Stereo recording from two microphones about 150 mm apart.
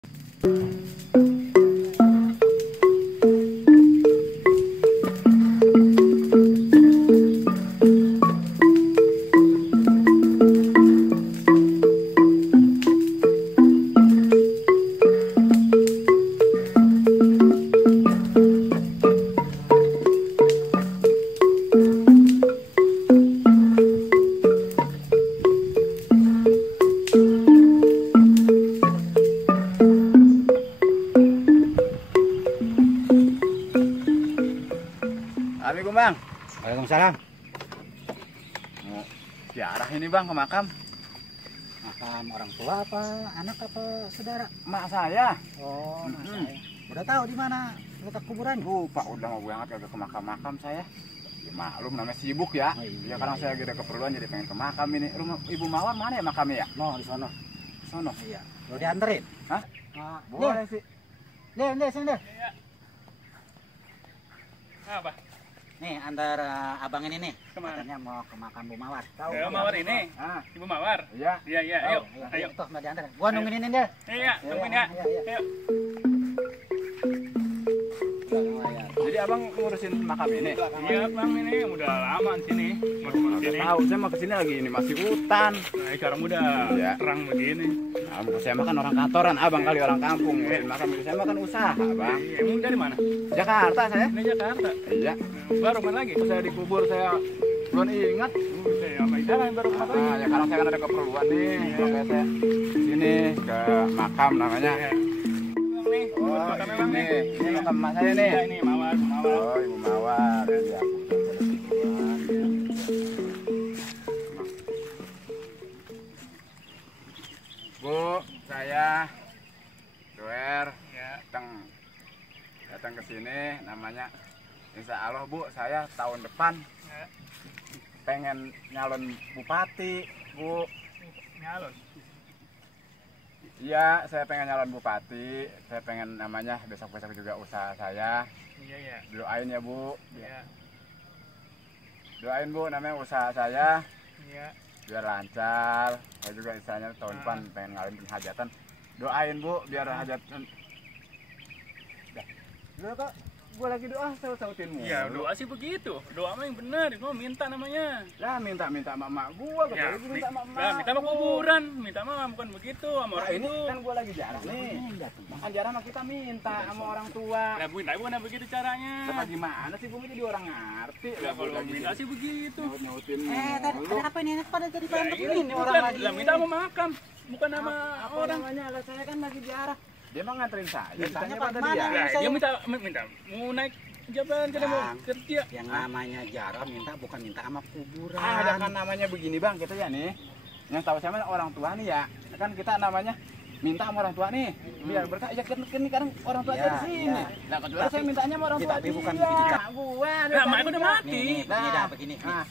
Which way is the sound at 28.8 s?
20° left (ahead or behind).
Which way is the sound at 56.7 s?
20° right (ahead or behind).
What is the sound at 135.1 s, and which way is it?
Speech, 15° right (ahead or behind).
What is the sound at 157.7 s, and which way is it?
Speech, 10° right (ahead or behind).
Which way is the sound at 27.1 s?
Centre (ahead or behind).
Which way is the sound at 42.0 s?
35° right (ahead or behind).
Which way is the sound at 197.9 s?
25° right (ahead or behind).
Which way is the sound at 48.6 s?
15° left (ahead or behind).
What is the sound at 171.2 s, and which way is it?
Speech, 5° right (ahead or behind).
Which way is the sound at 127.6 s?
15° right (ahead or behind).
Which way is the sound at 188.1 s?
15° right (ahead or behind).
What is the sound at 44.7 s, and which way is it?
Speech, 15° left (ahead or behind).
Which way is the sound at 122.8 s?
10° right (ahead or behind).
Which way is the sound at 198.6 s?
5° right (ahead or behind).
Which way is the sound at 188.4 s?
Centre (ahead or behind).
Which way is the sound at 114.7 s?
10° right (ahead or behind).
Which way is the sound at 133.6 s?
15° right (ahead or behind).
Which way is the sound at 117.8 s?
Centre (ahead or behind).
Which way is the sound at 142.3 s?
15° right (ahead or behind).